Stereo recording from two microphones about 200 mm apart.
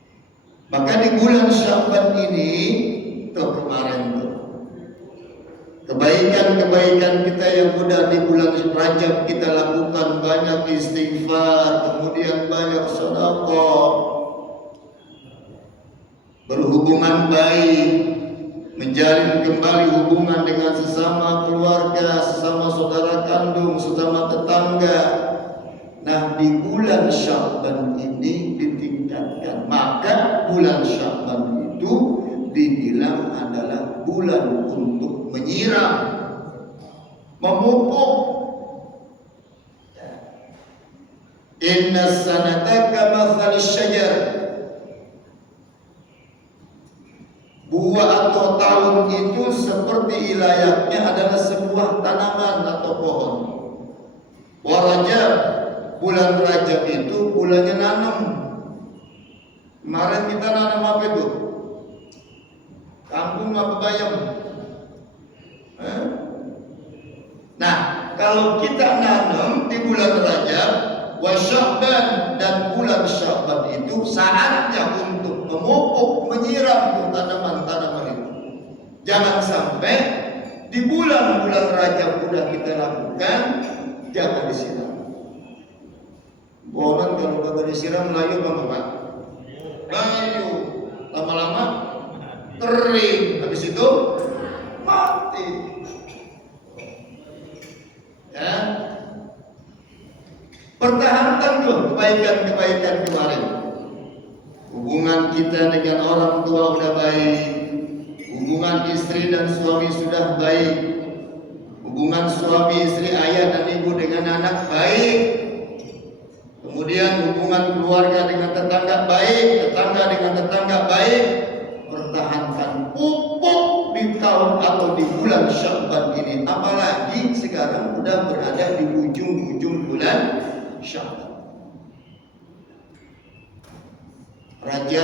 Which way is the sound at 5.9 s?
55° right (ahead or behind).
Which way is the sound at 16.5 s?
60° right (ahead or behind).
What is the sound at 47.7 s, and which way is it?
A capella, 60° right (ahead or behind).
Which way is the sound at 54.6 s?
55° right (ahead or behind).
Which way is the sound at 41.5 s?
55° right (ahead or behind).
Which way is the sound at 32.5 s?
60° right (ahead or behind).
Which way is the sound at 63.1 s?
60° right (ahead or behind).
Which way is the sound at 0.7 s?
60° right (ahead or behind).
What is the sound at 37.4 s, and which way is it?
A man's voice, 60° right (ahead or behind).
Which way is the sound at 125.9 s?
60° right (ahead or behind).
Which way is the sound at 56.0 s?
60° right (ahead or behind).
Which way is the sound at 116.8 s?
55° right (ahead or behind).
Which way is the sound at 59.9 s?
55° right (ahead or behind).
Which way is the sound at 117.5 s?
55° right (ahead or behind).